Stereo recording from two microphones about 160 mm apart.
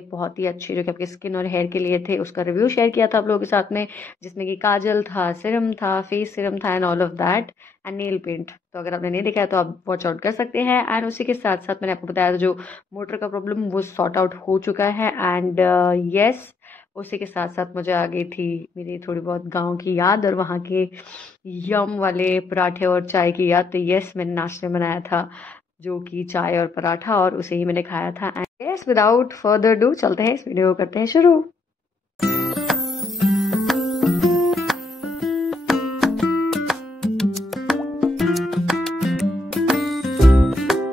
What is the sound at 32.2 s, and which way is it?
Music, centre (ahead or behind).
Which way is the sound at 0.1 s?
20° left (ahead or behind).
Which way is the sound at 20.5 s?
15° left (ahead or behind).